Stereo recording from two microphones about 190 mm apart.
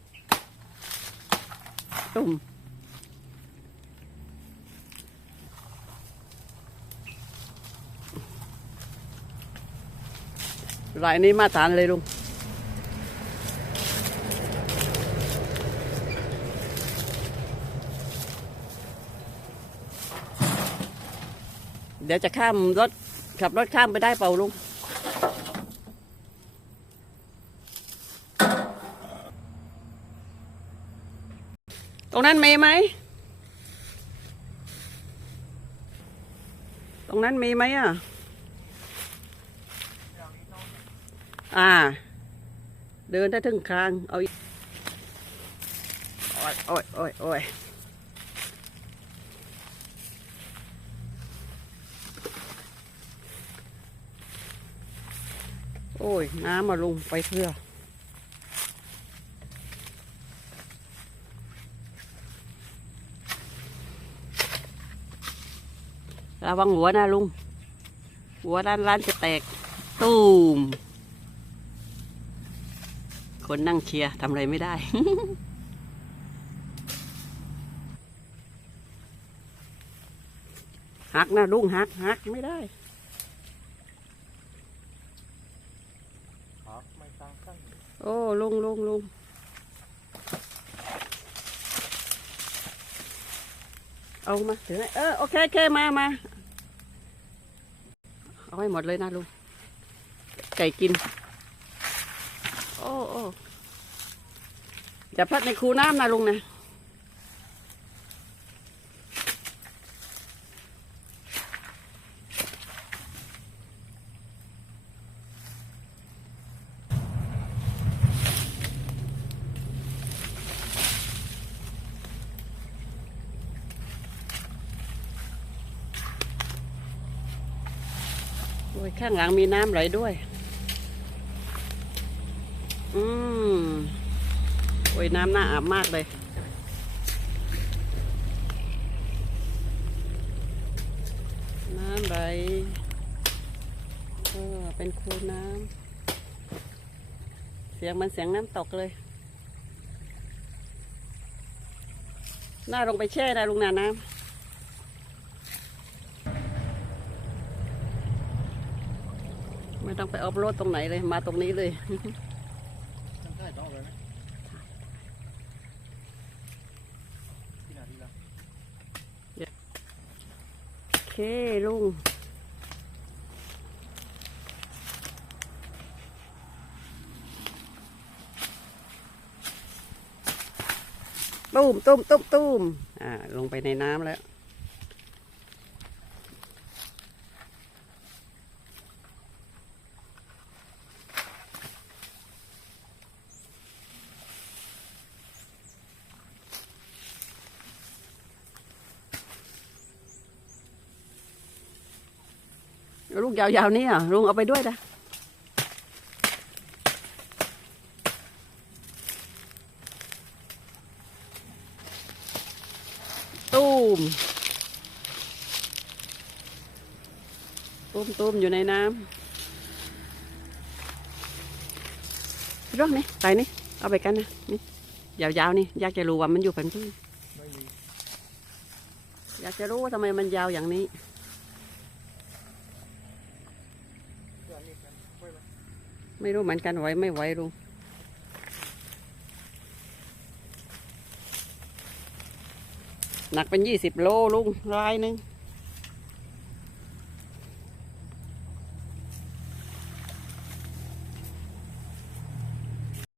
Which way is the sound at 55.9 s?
5° left (ahead or behind).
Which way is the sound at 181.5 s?
15° left (ahead or behind).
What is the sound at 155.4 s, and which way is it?
Boat, 65° left (ahead or behind).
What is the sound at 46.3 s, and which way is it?
Speech, centre (ahead or behind).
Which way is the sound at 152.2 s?
45° left (ahead or behind).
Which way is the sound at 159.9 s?
Centre (ahead or behind).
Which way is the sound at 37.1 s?
5° left (ahead or behind).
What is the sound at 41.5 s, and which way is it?
Speech, 5° left (ahead or behind).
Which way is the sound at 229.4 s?
Centre (ahead or behind).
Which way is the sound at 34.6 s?
65° right (ahead or behind).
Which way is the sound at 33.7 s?
65° right (ahead or behind).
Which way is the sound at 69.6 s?
5° right (ahead or behind).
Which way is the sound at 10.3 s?
Centre (ahead or behind).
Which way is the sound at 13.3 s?
60° right (ahead or behind).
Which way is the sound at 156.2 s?
65° left (ahead or behind).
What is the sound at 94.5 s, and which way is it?
Speech, 15° left (ahead or behind).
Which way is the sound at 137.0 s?
55° left (ahead or behind).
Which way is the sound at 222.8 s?
Centre (ahead or behind).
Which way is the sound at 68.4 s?
Centre (ahead or behind).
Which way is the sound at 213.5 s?
5° left (ahead or behind).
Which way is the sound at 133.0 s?
5° left (ahead or behind).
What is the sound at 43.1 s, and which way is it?
Speech, centre (ahead or behind).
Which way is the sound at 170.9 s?
10° left (ahead or behind).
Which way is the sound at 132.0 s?
35° left (ahead or behind).